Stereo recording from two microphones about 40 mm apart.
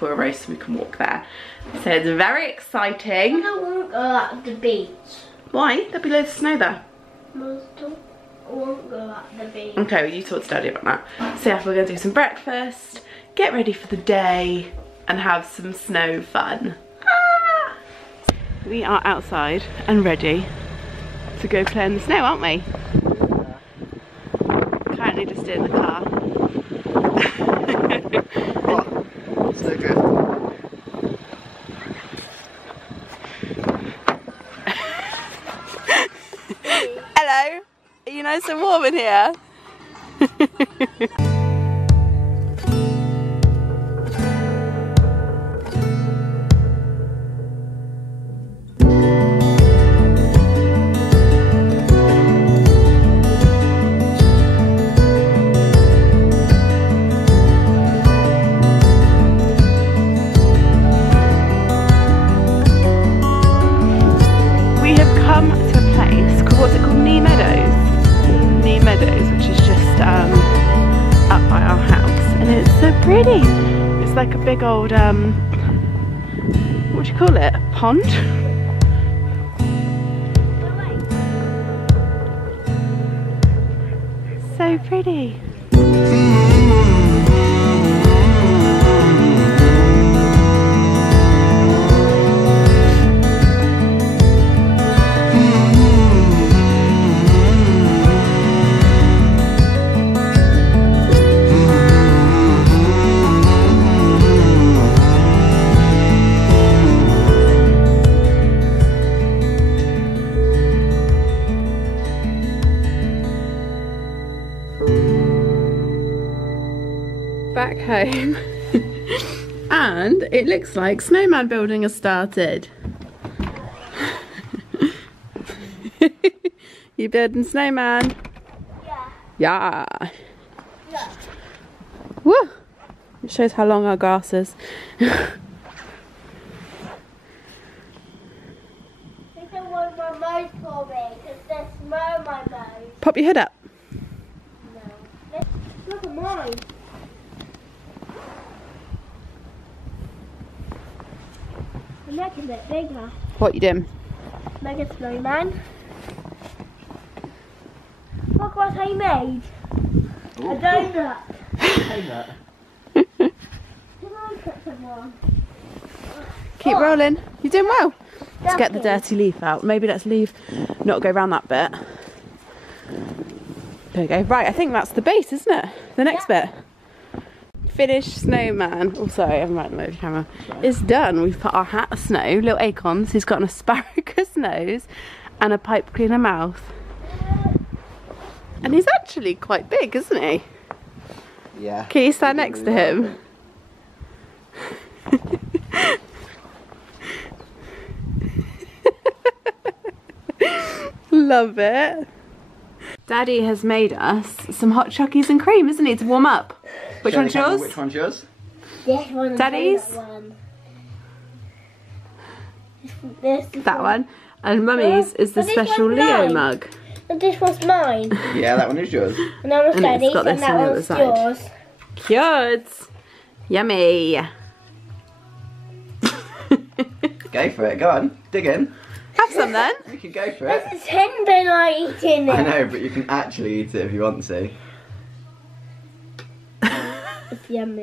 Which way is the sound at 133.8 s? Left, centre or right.
Centre.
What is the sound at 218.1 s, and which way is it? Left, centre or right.
A woman's voice, centre.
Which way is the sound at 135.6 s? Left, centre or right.
Right.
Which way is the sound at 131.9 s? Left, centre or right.
Centre.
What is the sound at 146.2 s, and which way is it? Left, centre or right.
Speech, left.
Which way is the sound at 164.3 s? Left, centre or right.
Centre.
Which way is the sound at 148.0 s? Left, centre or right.
Centre.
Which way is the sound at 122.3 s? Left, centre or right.
Centre.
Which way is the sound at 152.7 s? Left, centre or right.
Centre.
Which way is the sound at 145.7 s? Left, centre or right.
Left.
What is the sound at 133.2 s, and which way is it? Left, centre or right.
Speech, right.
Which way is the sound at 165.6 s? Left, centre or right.
Centre.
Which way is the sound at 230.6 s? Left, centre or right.
Centre.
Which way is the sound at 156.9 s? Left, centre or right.
Centre.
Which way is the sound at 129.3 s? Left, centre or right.
Right.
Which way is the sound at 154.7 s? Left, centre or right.
Centre.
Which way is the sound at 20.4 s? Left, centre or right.
Centre.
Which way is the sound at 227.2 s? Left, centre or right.
Right.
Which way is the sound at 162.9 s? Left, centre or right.
Centre.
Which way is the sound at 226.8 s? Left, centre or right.
Centre.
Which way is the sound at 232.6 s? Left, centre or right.
Centre.